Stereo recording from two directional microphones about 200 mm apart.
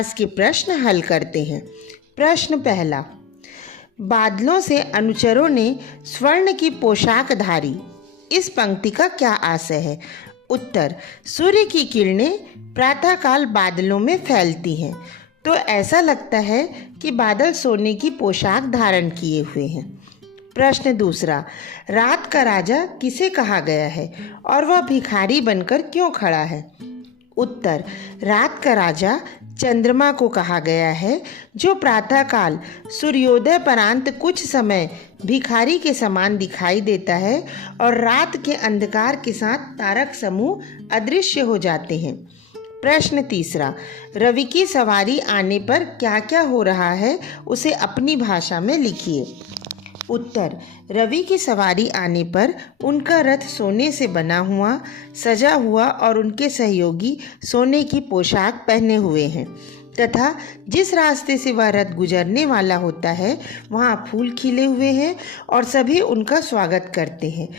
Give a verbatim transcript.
इसके प्रश्न हल करते हैं। प्रश्न पहला, बादलों से अनुचरों ने स्वर्ण की पोशाक धारी, इस पंक्ति का क्या आशय है? उत्तर, सूर्य की किरणें प्रातःकाल बादलों में फैलती हैं तो ऐसा लगता है कि बादल सोने की पोशाक धारण किए हुए हैं। प्रश्न दूसरा, रात का राजा किसे कहा गया है और वह भिखारी बनकर क्यों खड़ा है? उत्तर, रात का राजा चंद्रमा को कहा गया है जो प्रातःकाल सूर्योदय परांत कुछ समय भिखारी के समान दिखाई देता है और रात के अंधकार के साथ तारक समूह अदृश्य हो जाते हैं। प्रश्न तीसरा, रवि की सवारी आने पर क्या क्या हो रहा है उसे अपनी भाषा में लिखिए। उत्तर, रवि की सवारी आने पर उनका रथ सोने से बना हुआ, सजा हुआ और उनके सहयोगी सोने की पोशाक पहने हुए हैं तथा जिस रास्ते से वह रथ गुजरने वाला होता है वहाँ फूल खिले हुए हैं और सभी उनका स्वागत करते हैं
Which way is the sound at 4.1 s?
40° left (ahead or behind).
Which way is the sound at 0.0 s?
45° left (ahead or behind).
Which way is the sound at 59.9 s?
40° left (ahead or behind).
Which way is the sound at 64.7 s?
40° left (ahead or behind).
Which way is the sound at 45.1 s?
40° left (ahead or behind).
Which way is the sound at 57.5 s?
45° left (ahead or behind).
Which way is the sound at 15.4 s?
35° left (ahead or behind).